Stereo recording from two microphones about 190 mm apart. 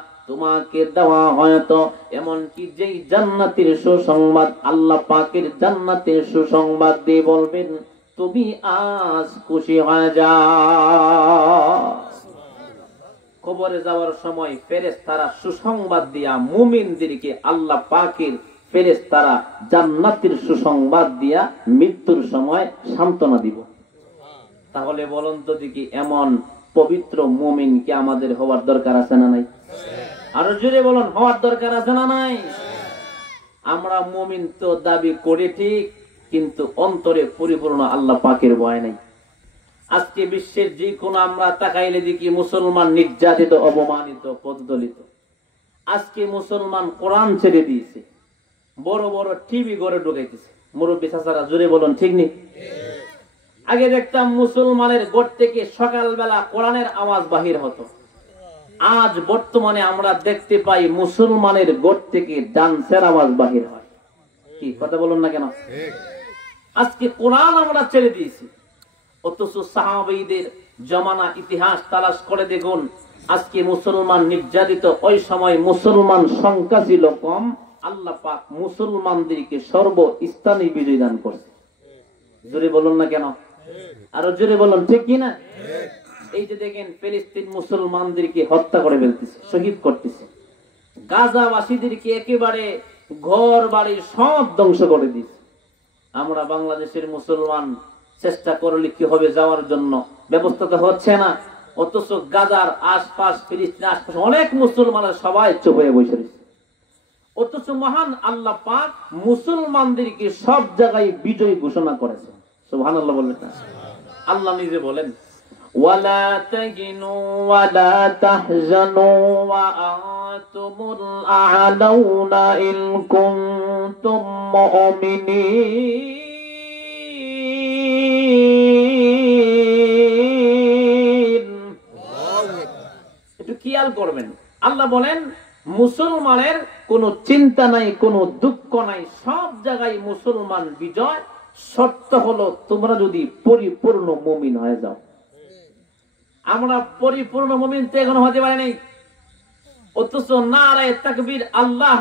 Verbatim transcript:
তোমাকে দেওয়া হয়তো এমনকি যেই জান্নাতের সুসংবাদ আল্লাহ পাকের জান্নাতের সুসংবাদ দিয়ে বলবেন তুমি আজ খুশি হয়ে যাও। কবরে যাওয়ার সময় ফেরেশতারা সুসংবাদ দিয়া মুমিনদেরকে আল্লাহ পাকের ফেরেশতারা জান্নাতের সুসংবাদ দিয়া মৃত্যুর সময় সান্ত্বনা দিব। তাহলে বলুন তো দেখি এমন পবিত্র মুমিন কি আমাদের হওয়ার দরকার আছে না নাই? আরো জোরে বলুন, হওয়ার দরকার আছে না নাই? আমরা মুমিন তো দাবি করি ঠিক, কিন্তু অন্তরে পরিপূর্ণ আল্লাহ পাকের ভয় নাই। আজকে বিশ্বের যে কোনো আমরা তাকাইলে দেখি মুসলমান নির্যাতিত, অপমানিত, পদদলিত। আজকে মুসলমান কোরআন ছেড়ে দিয়েছে, বড় বড় টিভি ঘরে ঢুকাইতেছে। মুরব্বী চাচারা জোরে বলুন ঠিক নেই? আগে দেখতাম মুসলমানের ঘর থেকে সকালবেলা কোরআনের আওয়াজ বাহির হতো। আজ বর্তমানে আমরা দেখতে পাই মুসলমানের ঘর থেকে ডান্সের আওয়াজ বাহির হয়। কি কথা বলুন না কেন? আজকে কোরআন আমরা ছেড়ে দিয়েছি, অথচ সাহাবীদের জমানা ইতিহাস তালাশ করে দেখুন, আজকে মুসলমান নির্যাতিত। ওই সময় মুসলমান সংখ্যা ছিল কম, আল্লাহ পাক মুসলমানদেরকে সর্বস্থানে বিজয় দান করছে। জোরে বলুন না কেন? আরো জোরে বলুন ঠিক কিনা? এই যে দেখেন ফিলিস্তিন মুসলমানদেরকে হত্যা করে ফেলতেছে, শহীদ করতেছে। গাজাবাসীদেরকে একেবারে ঘর বাড়ি সব ধ্বংস করে দিচ্ছে। আমরা বাংলাদেশের মুসলমান চেষ্টা করলে কি হবে যাওয়ার জন্য, ব্যবস্থা তো হচ্ছে না। অথচ গাজার আশপাশ, ফিলিস্তিন আশপাশ অনেক মুসলমানের সবাই চুপ হয়ে বসে রয়েছে। অথচ মহান আল্লাহ পাক মুসলমানদেরকে সব জায়গায় বিজয় ঘোষণা করেছে। সুবহানাল্লাহ বলবেন না? আল্লাহ নিজে বলেন ওয়ালা তাহিনু ওয়ালা তাহজানু ওয়া আনতুমুল আ'লাউনা ইন কুনতুম মুমিনিন। একটু খেয়াল করবেন, আল্লাহ বলেন মুসলমানের কোনো চিন্তা নাই, কোনো দুঃখ নাই, সব জায়গায় মুসলমান বিজয়। শর্ত হলো তোমরা যদি পরিপূর্ণ মুমিন হয়ে যাও। আমরা পরিপূর্ণ মুমিন তো এখনো হতে পারি নাই, অথচ নারায়ে তাকবীর আল্লাহ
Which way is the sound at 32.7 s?
70° left (ahead or behind).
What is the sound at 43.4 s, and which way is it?
Speech, 40° right (ahead or behind).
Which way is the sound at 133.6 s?
40° right (ahead or behind).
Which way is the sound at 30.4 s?
35° right (ahead or behind).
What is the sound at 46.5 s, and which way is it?
Speech, 35° right (ahead or behind).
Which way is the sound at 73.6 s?
40° right (ahead or behind).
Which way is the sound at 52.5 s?
70° left (ahead or behind).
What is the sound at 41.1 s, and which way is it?
A man's voice, 35° right (ahead or behind).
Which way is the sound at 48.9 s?
40° right (ahead or behind).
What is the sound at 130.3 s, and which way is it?
Music, 35° right (ahead or behind).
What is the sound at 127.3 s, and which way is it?
Music, 35° right (ahead or behind).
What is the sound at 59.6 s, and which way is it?
Speech, 30° right (ahead or behind).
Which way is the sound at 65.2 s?
35° right (ahead or behind).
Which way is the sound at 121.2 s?
35° right (ahead or behind).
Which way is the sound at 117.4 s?
35° right (ahead or behind).